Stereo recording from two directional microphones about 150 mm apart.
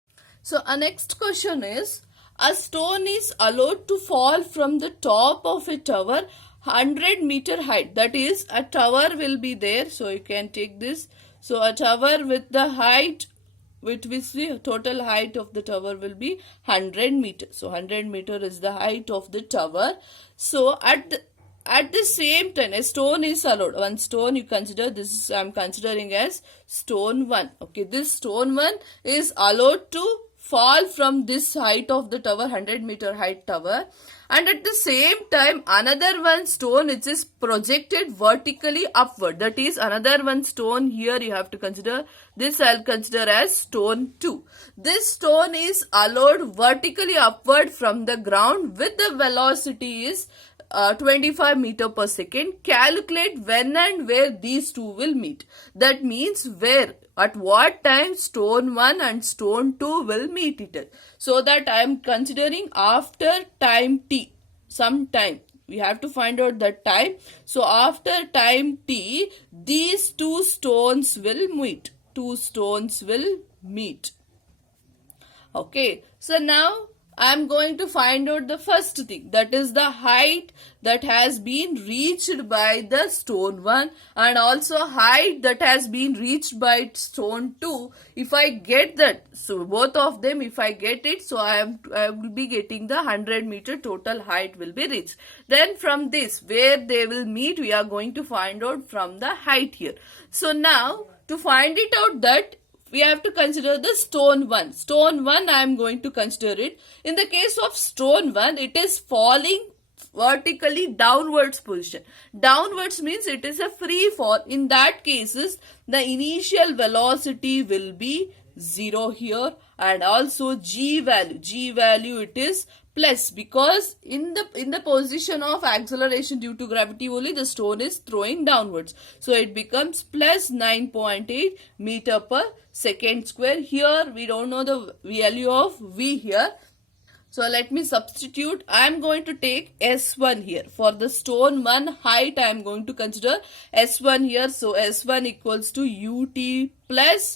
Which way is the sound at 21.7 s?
50° left (ahead or behind).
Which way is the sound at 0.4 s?
30° left (ahead or behind).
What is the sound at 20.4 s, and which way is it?
Speech, 45° left (ahead or behind).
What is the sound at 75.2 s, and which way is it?
A woman's voice, 45° left (ahead or behind).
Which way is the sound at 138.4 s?
50° left (ahead or behind).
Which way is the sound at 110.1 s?
25° left (ahead or behind).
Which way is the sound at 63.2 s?
50° left (ahead or behind).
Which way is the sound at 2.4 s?
45° left (ahead or behind).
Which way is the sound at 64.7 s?
50° left (ahead or behind).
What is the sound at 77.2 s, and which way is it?
A woman's voice, 35° left (ahead or behind).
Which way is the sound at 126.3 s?
35° left (ahead or behind).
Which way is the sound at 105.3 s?
40° left (ahead or behind).